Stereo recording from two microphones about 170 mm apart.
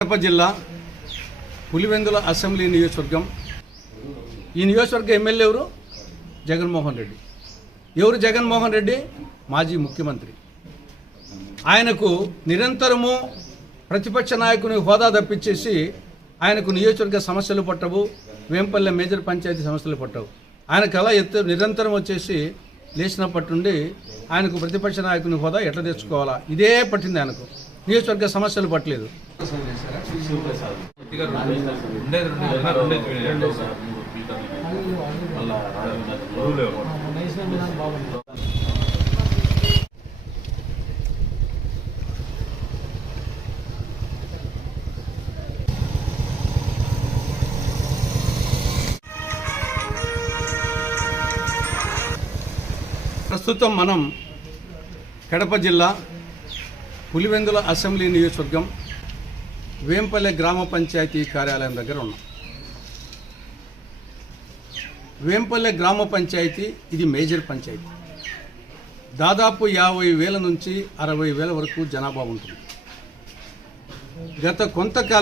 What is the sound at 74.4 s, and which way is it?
A man's voice, 20° left (ahead or behind).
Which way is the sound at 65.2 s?
20° left (ahead or behind).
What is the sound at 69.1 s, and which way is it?
A man's voice, 20° left (ahead or behind).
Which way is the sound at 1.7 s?
20° left (ahead or behind).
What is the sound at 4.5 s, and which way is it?
A man's voice, centre (ahead or behind).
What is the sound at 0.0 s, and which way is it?
A man's voice, 15° left (ahead or behind).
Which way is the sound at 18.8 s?
Centre (ahead or behind).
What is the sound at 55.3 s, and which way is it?
A man's voice, 20° left (ahead or behind).